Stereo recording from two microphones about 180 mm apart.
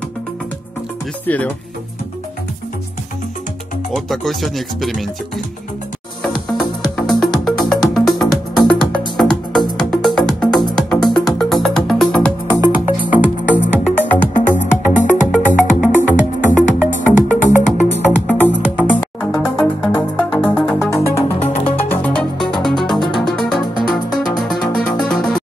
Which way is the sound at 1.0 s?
5° left (ahead or behind).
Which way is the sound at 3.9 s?
Centre (ahead or behind).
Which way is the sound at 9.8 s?
Centre (ahead or behind).